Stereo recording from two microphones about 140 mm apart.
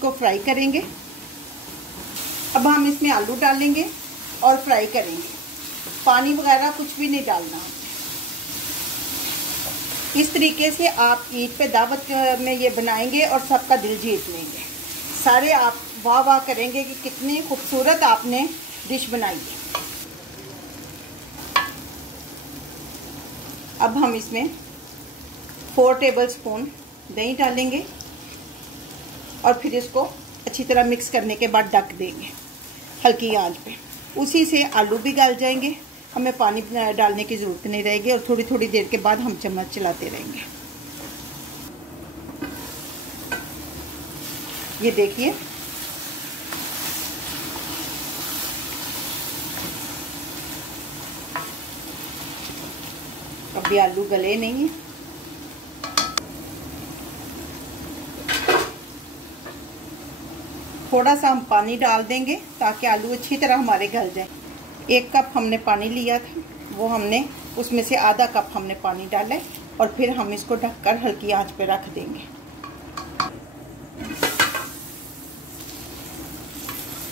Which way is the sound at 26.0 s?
85° right.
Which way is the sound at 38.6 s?
65° right (ahead or behind).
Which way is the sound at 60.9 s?
70° right (ahead or behind).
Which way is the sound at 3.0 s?
70° right (ahead or behind).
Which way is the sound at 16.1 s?
65° right (ahead or behind).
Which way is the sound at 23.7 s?
75° right (ahead or behind).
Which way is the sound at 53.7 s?
90° right.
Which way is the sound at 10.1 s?
60° right (ahead or behind).